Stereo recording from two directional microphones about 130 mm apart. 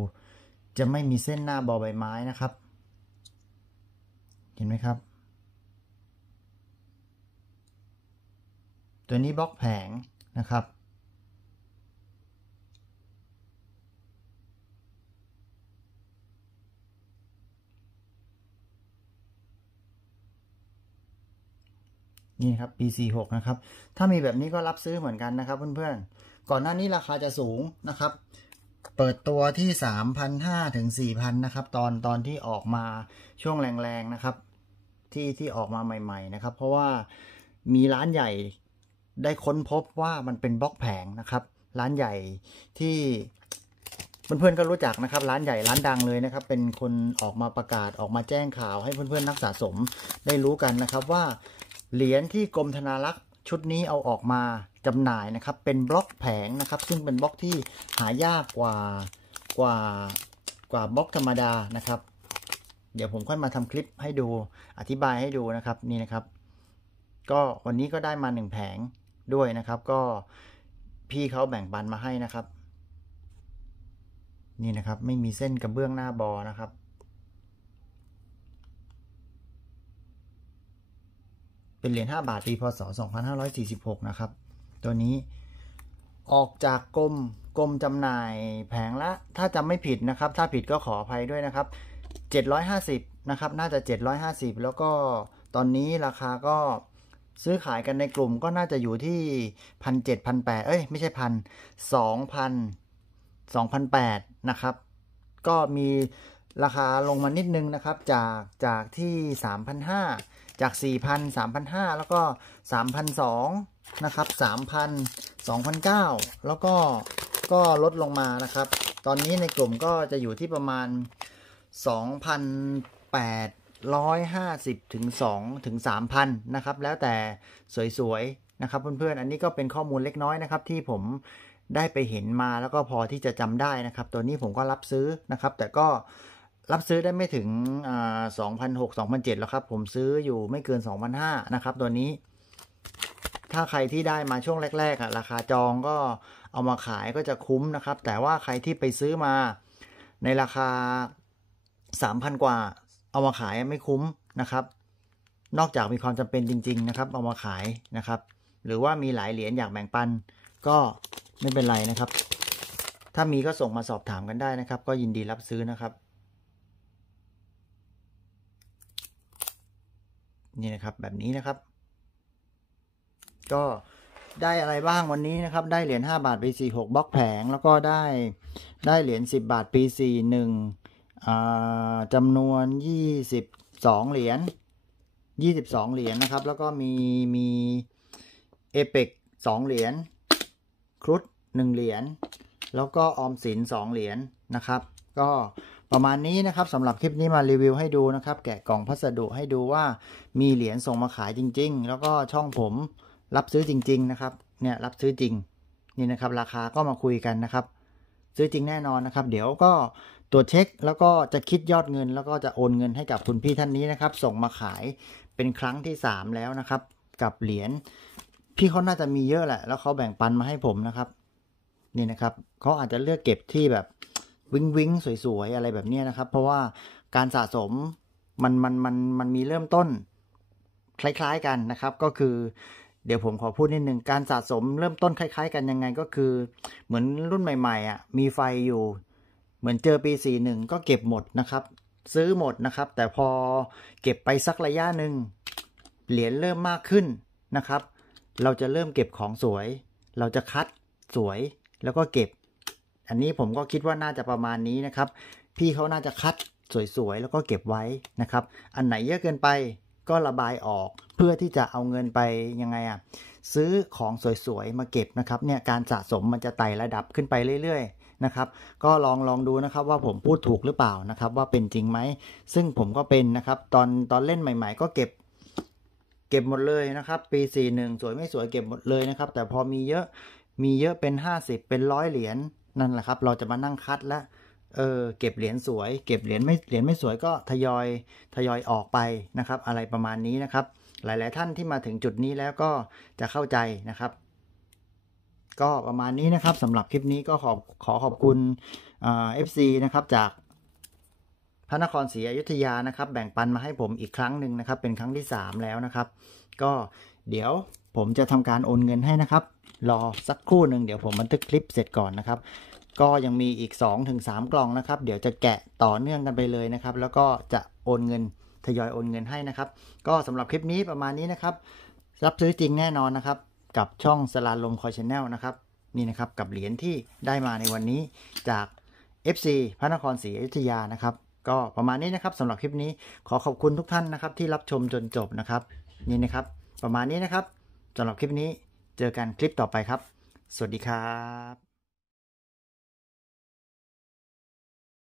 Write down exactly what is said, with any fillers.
จะไม่มีเส้นหน้าบอใบไม้นะครับเห็นไหมครับตัวนี้บล็อกแผงนะครับนี่ครับ ปี สี่สิบหก นะครับถ้ามีแบบนี้ก็รับซื้อเหมือนกันนะครับเพื่อนๆก่อนหน้านี้ราคาจะสูงนะครับเปิดตัวที่ สามพันห้าร้อย ถึง สี่พัน นะครับตอนตอนที่ออกมาช่วงแรงๆนะครับที่ที่ออกมาใหม่ๆนะครับเพราะว่ามีร้านใหญ่ได้ค้นพบว่ามันเป็นบล็อกแผงนะครับร้านใหญ่ที่เพื่อนๆก็รู้จักนะครับร้านใหญ่ร้านดังเลยนะครับเป็นคนออกมาประกาศออกมาแจ้งข่าวให้เพื่อนๆนักสะสมได้รู้กันนะครับว่าเหรียญที่กรมธนารักษ์ชุดนี้เอาออกมาจำหน่ายนะครับเป็นบล็อกแผงนะครับซึ่งเป็นบล็อกที่หายากกว่ากว่ากว่าบล็อกธรรมดานะครับเดี๋ยวผมค่อยมาทำคลิปให้ดูอธิบายให้ดูนะครับนี่นะครับก็วันนี้ก็ได้มาหนึ่งแผงด้วยนะครับก็พี่เขาแบ่งปันมาให้นะครับนี่นะครับไม่มีเส้นกระเบื้องหน้าบอนะครับเป็นเหรียญห้าบาทปีพศสองพันห้าร้อยสี่สิบหกนะครับตัวนี้ออกจากกรมกรมจำหน่ายแผงละถ้าจำไม่ผิดนะครับถ้าผิดก็ขออภัยด้วยนะครับเจ็ดร้อยห้าสิบนะครับน่าจะเจ็ดร้อยห้าสิบแล้วก็ตอนนี้ราคาก็ซื้อขายกันในกลุ่มก็น่าจะอยู่ที่ หนึ่งพันเจ็ดร้อย หนึ่งพันแปดร้อย เอ้ยไม่ใช่พัน สองพัน สองพันแปดร้อยนะครับก็มีราคาลงมานิดนึงนะครับจากจากที่ สามพันห้าร้อยจาก สี่พัน สามพันห้าร้อย แล้วก็ สามพันสองร้อย นะครับ สามพัน สองพันเก้าร้อย แล้วก็ก็ลดลงมานะครับตอนนี้ในกลุ่มก็จะอยู่ที่ประมาณ สองพันแปดร้อยห้าสิบ ถึง สอง ถึง สามพัน นะครับแล้วแต่สวยๆนะครับเพื่อนๆอันนี้ก็เป็นข้อมูลเล็กน้อยนะครับที่ผมได้ไปเห็นมาแล้วก็พอที่จะจำได้นะครับตัวนี้ผมก็รับซื้อนะครับแต่ก็รับซื้อได้ไม่ถึงอ่า สองพันหกร้อย สองพันเจ็ดร้อย แล้วครับผมซื้ออยู่ไม่เกิน สองพันห้าร้อย นะครับตัวนี้ถ้าใครที่ได้มาช่วงแรกๆอ่ะราคาจองก็เอามาขายก็จะคุ้มนะครับแต่ว่าใครที่ไปซื้อมาในราคา สามพัน กว่าเอามาขายไม่คุ้มนะครับนอกจากมีความจำเป็นจริงๆนะครับเอามาขายนะครับหรือว่ามีหลายเหรียญอยากแบ่งปันก็ไม่เป็นไรนะครับถ้ามีก็ส่งมาสอบถามกันได้นะครับก็ยินดีรับซื้อนะครับนี่นะครับแบบนี้นะครับ ก็ได้อะไรบ้างวันนี้นะครับได้เหรียญห้าบาท พี ซี หกบล็อกแผงแล้วก็ได้ได้เหรียญสิบบาท พี ซี หนึ่งอ่าจำนวนยี่สิบสองเหรียญยี่สิบสองเหรียญนะครับแล้วก็มีมีเอเปกสองเหรียญครุฑหนึ่งเหรียญแล้วก็ออมสินสองเหรียญนะครับก็ประมาณนี้นะครับสำหรับคลิปนี้มารีวิวให้ดูนะครับแกะกล่องพัสดุให้ดูว่ามีเหรียญส่งมาขายจริงๆแล้วก็ช่องผมรับซื้อจริงๆนะครับเนี่ยรับซื้อจริงนี่นะครับราคาก็มาคุยกันนะครับซื้อจริงแน่นอนนะครับเดี๋ยวก็ตรวจเช็คแล้วก็จะคิดยอดเงินแล้วก็จะโอนเงินให้กับคุณพี่ท่านนี้นะครับส่งมาขายเป็นครั้งที่สามแล้วนะครับกับเหรียญพี่เขาน่าจะมีเยอะแหละแล้วเขาแบ่งปันมาให้ผมนะครับนี่นะครับเขาอาจจะเลือกเก็บที่แบบวิ้งวิ้งสวยๆอะไรแบบนี้นะครับเพราะว่าการสะสมมันมันมันมันมีเริ่มต้นคล้ายๆกันนะครับก็คือเดี๋ยวผมขอพูดนิดนึงการสะสมเริ่มต้นคล้ายๆกันยังไงก็คือเหมือนรุ่นใหม่ๆอ่ะมีไฟอยู่เหมือนเจอปีสี่สิบเอ็ดก็เก็บหมดนะครับซื้อหมดนะครับแต่พอเก็บไปสักระยะหนึ่งเหรียญเริ่มมากขึ้นนะครับเราจะเริ่มเก็บของสวยเราจะคัดสวยแล้วก็เก็บอันนี้ผมก็คิดว่าน่าจะประมาณนี้นะครับพี่เขาน่าจะคัดสวยๆแล้วก็เก็บไว้นะครับอันไหนเยอะเกินไปก็ระบายออกเพื่อที่จะเอาเงินไปยังไงอ่ะซื้อของสวยๆมาเก็บนะครับเนี่ยการสะสมมันจะไต่ระดับขึ้นไปเรื่อยๆนะครับก็ลองลองดูนะครับว่าผมพูดถูกหรือเปล่านะครับว่าเป็นจริงไหมซึ่งผมก็เป็นนะครับตอนตอนเล่นใหม่ๆก็เก็บเก็บหมดเลยนะครับปีสี่สิบเอ็ดสวยไม่สวยเก็บหมดเลยนะครับแต่พอมีเยอะมีเยอะเป็นห้าสิบเป็นร้อยเหรียญนั่นแหละครับเราจะมานั่งคัดแล้วเออเก็บเหรียญสวยเก็บเหรียญไม่เหรียญไม่สวยก็ทยอยทยอยออกไปนะครับอะไรประมาณนี้นะครับหลายๆท่านที่มาถึงจุดนี้แล้วก็จะเข้าใจนะครับก็ประมาณนี้นะครับสำหรับคลิปนี้ก็ขอขอขอบคุณเอ่อ เอฟ ซี นะครับจากพระนครศรีอยุธยานะครับแบ่งปันมาให้ผมอีกครั้งหนึ่งนะครับเป็นครั้งที่สามแล้วนะครับก็เดี๋ยวผมจะทำการโอนเงินให้นะครับรอสักครู่หนึ่งเดี๋ยวผมบันทึกคลิปเสร็จก่อนนะครับก็ยังมีอีก สองถึงสาม กล่องนะครับเดี๋ยวจะแกะต่อเนื่องกันไปเลยนะครับแล้วก็จะโอนเงินทยอยโอนเงินให้นะครับก็สำหรับคลิปนี้ประมาณนี้นะครับรับซื้อจริงแน่นอนนะครับกับช่องสลาลมคอยชาแนลนะครับนี่นะครับกับเหรียญที่ได้มาในวันนี้จาก เอฟ ซี พระนครศรีอยุธยานะครับก็ประมาณนี้นะครับสำหรับคลิปนี้ขอขอบคุณทุกท่านนะครับที่รับชมจนจบนะครับนี่นะครับประมาณนี้นะครับสำหรับคลิปนี้เจอกันคลิปต่อไปครับสวัสดีครับ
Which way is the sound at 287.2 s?
35° left (ahead or behind).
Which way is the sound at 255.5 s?
25° left (ahead or behind).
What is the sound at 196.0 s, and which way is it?
Speech, 45° left (ahead or behind).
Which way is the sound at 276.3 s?
15° left (ahead or behind).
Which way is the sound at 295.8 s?
50° left (ahead or behind).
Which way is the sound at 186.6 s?
25° left (ahead or behind).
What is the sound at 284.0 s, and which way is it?
Speech, 15° left (ahead or behind).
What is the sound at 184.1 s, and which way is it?
Speech, 50° left (ahead or behind).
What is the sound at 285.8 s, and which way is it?
Speech, 45° left (ahead or behind).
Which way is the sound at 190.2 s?
20° left (ahead or behind).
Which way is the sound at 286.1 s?
70° left (ahead or behind).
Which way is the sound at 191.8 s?
35° left (ahead or behind).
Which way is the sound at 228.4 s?
15° left (ahead or behind).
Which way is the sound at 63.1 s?
35° left (ahead or behind).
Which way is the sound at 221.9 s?
30° left (ahead or behind).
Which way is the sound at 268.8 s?
35° left (ahead or behind).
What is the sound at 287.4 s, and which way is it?
Speech, 10° left (ahead or behind).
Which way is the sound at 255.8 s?
40° left (ahead or behind).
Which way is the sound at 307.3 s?
45° left (ahead or behind).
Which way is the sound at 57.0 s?
45° left (ahead or behind).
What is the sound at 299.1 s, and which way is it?
Speech, 55° left (ahead or behind).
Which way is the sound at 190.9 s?
20° left (ahead or behind).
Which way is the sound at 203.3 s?
30° left (ahead or behind).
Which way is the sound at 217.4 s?
40° left (ahead or behind).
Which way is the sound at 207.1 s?
10° left (ahead or behind).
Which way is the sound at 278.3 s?
40° left (ahead or behind).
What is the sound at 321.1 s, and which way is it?
Speech, 30° left (ahead or behind).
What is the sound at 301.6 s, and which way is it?
Speech, 5° left (ahead or behind).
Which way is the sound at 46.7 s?
50° left (ahead or behind).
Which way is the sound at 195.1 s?
45° left (ahead or behind).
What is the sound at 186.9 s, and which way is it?
Mantra, 10° left (ahead or behind).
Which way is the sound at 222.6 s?
50° left (ahead or behind).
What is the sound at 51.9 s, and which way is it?
Speech, 15° left (ahead or behind).